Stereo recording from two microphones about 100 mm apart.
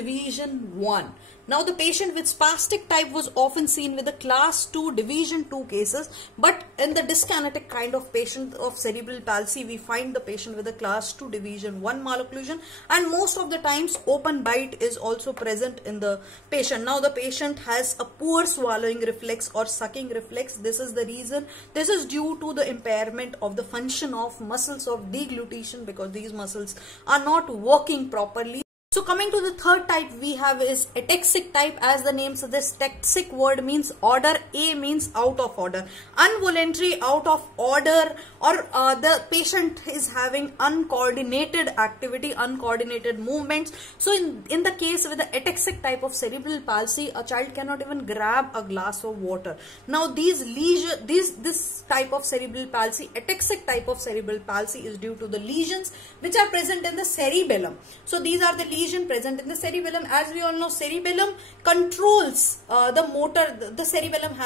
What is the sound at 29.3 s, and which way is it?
A woman's voice, 30° left (ahead or behind).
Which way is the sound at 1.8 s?
90° left.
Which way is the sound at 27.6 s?
25° left (ahead or behind).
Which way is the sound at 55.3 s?
90° left.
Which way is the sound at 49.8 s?
10° right (ahead or behind).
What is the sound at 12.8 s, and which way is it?
A woman's voice, 20° left (ahead or behind).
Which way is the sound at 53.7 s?
30° left (ahead or behind).